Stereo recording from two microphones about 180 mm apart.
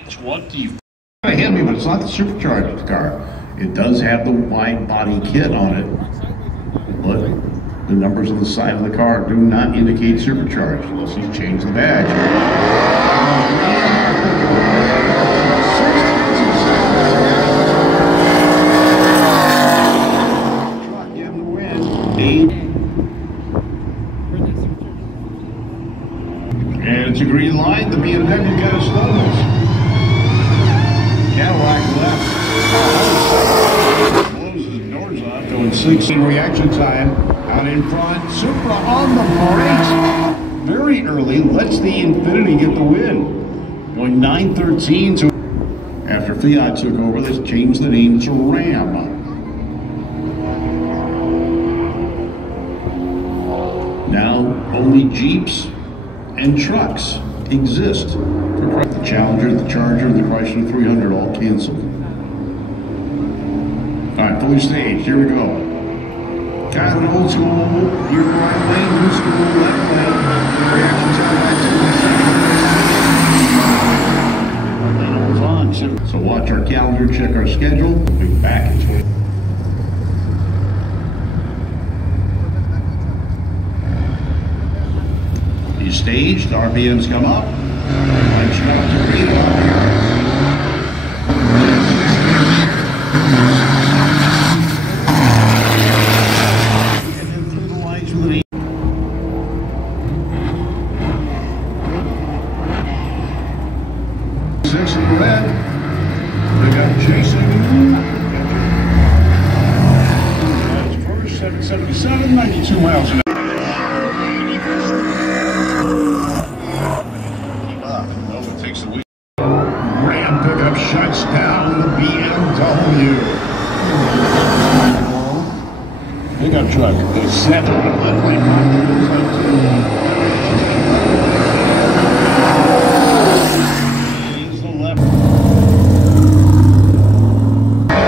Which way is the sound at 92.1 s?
Centre (ahead or behind).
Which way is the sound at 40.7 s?
50° right (ahead or behind).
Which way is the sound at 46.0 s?
65° left (ahead or behind).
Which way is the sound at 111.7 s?
60° right (ahead or behind).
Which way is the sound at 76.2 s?
65° left (ahead or behind).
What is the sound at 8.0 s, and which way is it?
A man's voice, 60° left (ahead or behind).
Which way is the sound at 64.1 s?
70° left (ahead or behind).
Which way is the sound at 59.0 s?
65° left (ahead or behind).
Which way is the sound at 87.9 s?
Centre (ahead or behind).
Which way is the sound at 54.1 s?
65° left (ahead or behind).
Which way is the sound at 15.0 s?
20° right (ahead or behind).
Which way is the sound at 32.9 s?
15° right (ahead or behind).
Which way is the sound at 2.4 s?
55° left (ahead or behind).